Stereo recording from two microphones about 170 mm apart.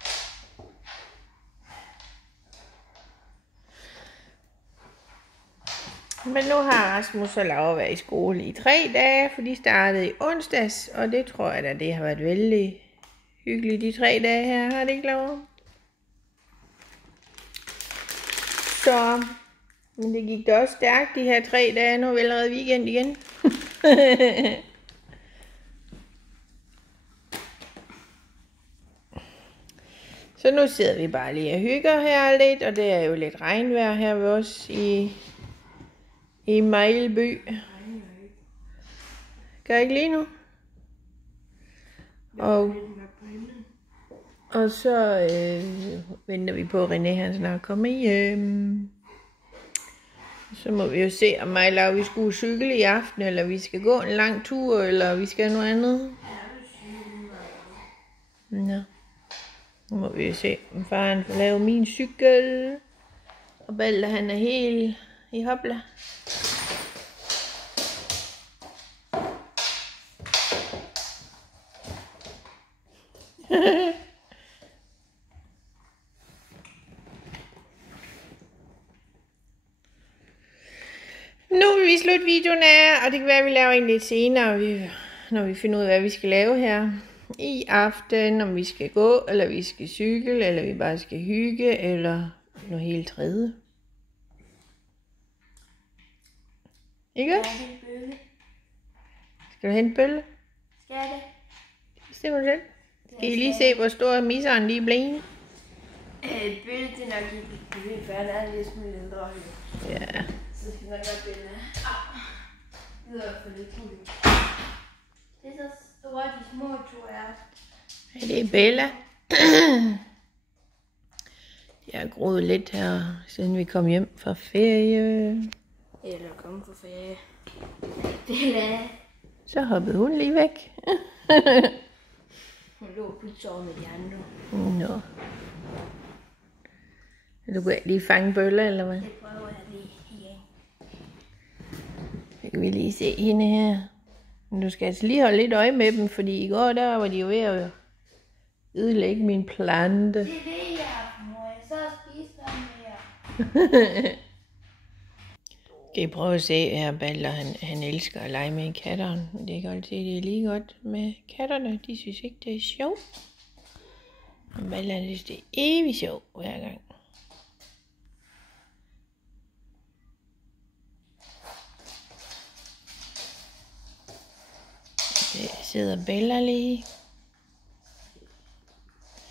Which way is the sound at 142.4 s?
20° right (ahead or behind).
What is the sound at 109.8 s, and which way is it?
A woman's voice, 5° left (ahead or behind).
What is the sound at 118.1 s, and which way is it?
Speech, centre (ahead or behind).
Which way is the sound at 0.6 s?
Centre (ahead or behind).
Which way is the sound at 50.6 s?
Centre (ahead or behind).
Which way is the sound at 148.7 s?
Centre (ahead or behind).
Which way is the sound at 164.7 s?
Centre (ahead or behind).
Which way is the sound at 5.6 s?
5° right (ahead or behind).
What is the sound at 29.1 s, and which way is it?
Sniff, centre (ahead or behind).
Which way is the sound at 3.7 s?
Centre (ahead or behind).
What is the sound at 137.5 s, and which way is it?
Speech, 15° right (ahead or behind).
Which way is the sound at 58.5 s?
Centre (ahead or behind).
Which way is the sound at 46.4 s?
10° right (ahead or behind).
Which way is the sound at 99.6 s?
Centre (ahead or behind).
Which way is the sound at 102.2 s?
10° left (ahead or behind).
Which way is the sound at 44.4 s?
20° right (ahead or behind).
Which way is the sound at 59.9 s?
Centre (ahead or behind).